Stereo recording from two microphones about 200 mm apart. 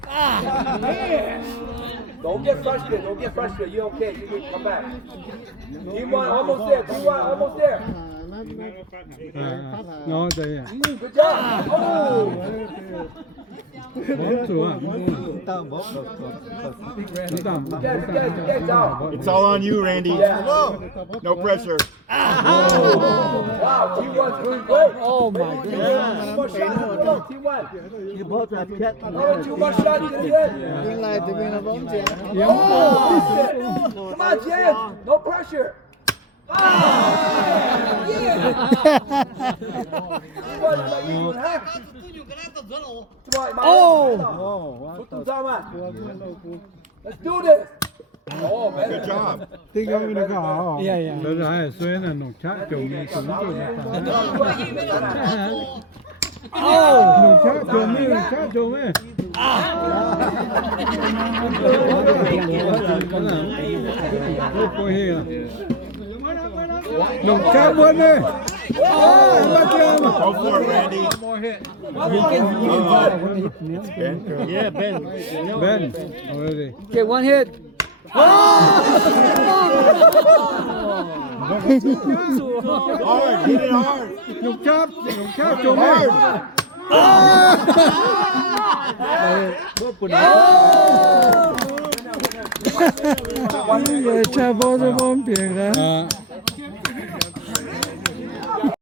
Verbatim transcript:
Don't get frustrated. Don't get frustrated. You're okay. You can come back. You want almost there. You want almost there. No, there. Good job. Oh. It's all on you, Randy. No pressure. Wow, T one's doing great. Oh my goodness. Two more shots. T one. You both have kept. Two more shots. Green light to win a bomb, Jen. Come on, Jen. No pressure. Ah! Oh! Let's do this. Oh, good job. Tiếng Anh nó có. Yeah, yeah. Đó là xuyên là nụ chát chồng như cũng được. Oh! Nụ chát chồng như nụ chát chồng ấy. Nụ chát luôn đi. Oh, go for it, Randy. One more hit. You can, you can Ben. Yeah, Ben. Ben. Already. Okay, one hit. Oh! Hard, hit it hard. Nụ chát, nụ chát chồng hard. Oh! Cha bó cho bom tiền đó.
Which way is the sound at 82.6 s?
50° right (ahead or behind).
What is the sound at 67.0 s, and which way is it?
Speech, 55° left (ahead or behind).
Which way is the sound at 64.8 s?
60° left (ahead or behind).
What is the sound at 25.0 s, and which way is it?
Speech, 35° right (ahead or behind).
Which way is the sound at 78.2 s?
60° left (ahead or behind).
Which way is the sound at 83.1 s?
35° right (ahead or behind).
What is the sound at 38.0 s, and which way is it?
Speech, 50° right (ahead or behind).